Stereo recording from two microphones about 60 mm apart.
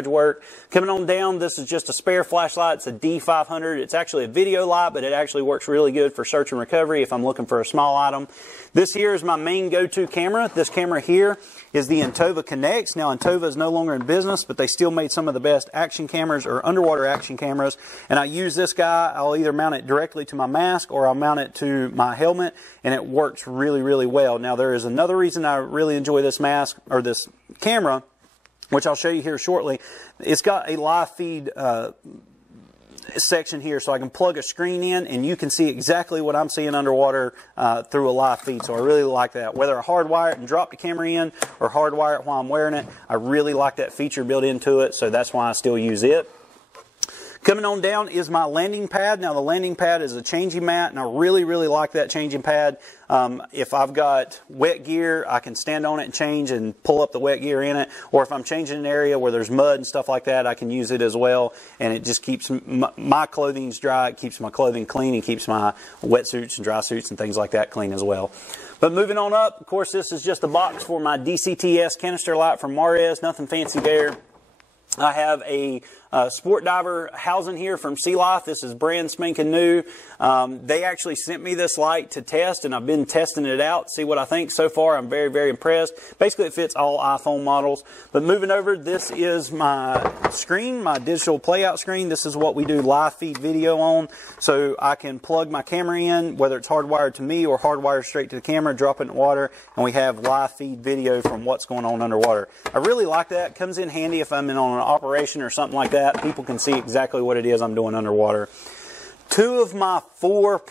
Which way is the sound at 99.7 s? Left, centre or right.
Left.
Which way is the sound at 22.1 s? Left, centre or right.
Left.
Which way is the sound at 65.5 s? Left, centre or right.
Left.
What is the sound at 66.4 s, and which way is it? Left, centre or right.
Speech, left.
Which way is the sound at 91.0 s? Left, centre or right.
Left.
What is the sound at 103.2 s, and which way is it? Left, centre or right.
A man's voice, left.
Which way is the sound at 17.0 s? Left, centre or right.
Left.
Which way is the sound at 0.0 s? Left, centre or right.
Left.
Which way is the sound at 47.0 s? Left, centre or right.
Left.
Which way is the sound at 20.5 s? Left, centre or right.
Left.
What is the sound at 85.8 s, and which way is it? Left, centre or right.
Speech, left.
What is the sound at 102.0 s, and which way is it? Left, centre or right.
Speech, centre.